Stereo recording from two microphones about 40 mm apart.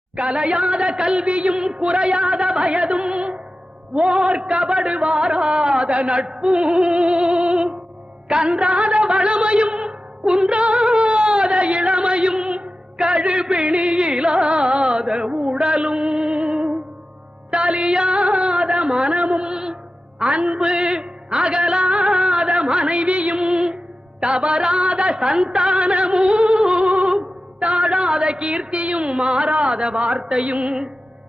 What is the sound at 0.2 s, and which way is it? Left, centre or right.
A man's voice, right.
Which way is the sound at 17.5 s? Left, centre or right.
Right.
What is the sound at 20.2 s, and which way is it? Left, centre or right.
Music, right.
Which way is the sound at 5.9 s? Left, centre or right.
Right.